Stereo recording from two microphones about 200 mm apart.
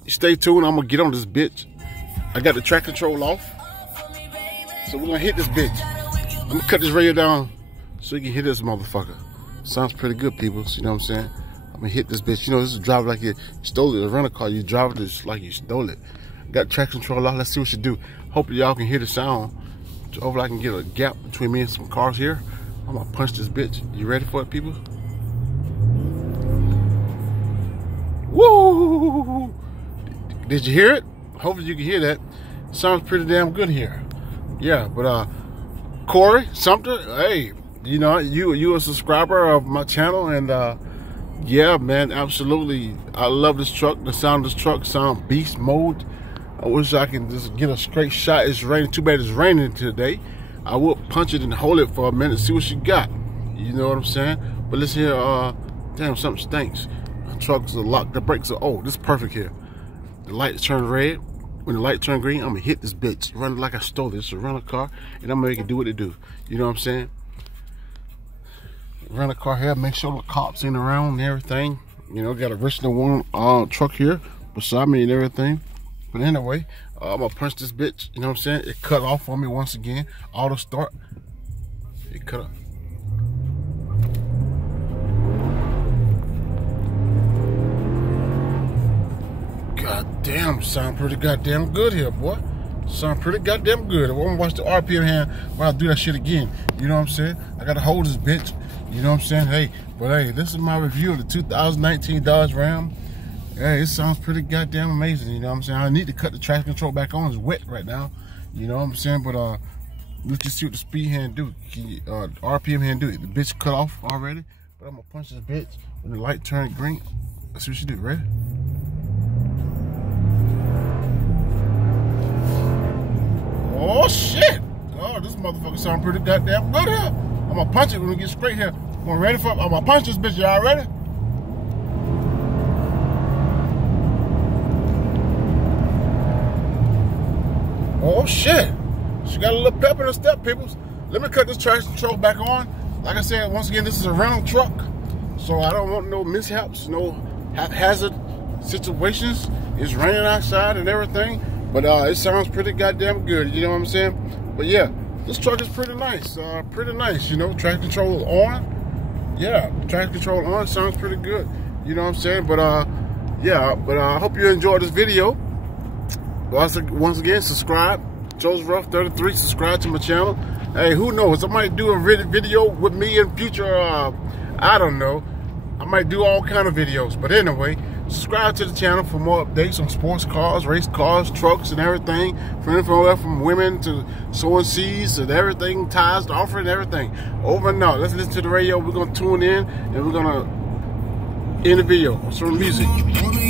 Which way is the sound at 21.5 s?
15° right (ahead or behind).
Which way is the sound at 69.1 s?
5° right (ahead or behind).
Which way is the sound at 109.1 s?
20° right (ahead or behind).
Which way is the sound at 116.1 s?
15° right (ahead or behind).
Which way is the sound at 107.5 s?
20° right (ahead or behind).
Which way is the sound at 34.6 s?
10° right (ahead or behind).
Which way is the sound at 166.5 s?
10° right (ahead or behind).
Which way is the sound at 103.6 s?
20° right (ahead or behind).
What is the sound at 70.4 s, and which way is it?
Speech, 5° left (ahead or behind).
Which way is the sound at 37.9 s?
10° right (ahead or behind).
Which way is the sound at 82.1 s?
Centre (ahead or behind).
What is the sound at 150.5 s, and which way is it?
Speech, 15° right (ahead or behind).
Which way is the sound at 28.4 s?
10° right (ahead or behind).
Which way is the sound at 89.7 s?
5° left (ahead or behind).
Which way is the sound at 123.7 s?
5° right (ahead or behind).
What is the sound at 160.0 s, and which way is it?
Speech, 15° right (ahead or behind).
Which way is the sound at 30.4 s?
5° right (ahead or behind).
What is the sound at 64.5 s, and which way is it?
Speech, 5° left (ahead or behind).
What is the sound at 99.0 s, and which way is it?
Speech, 15° right (ahead or behind).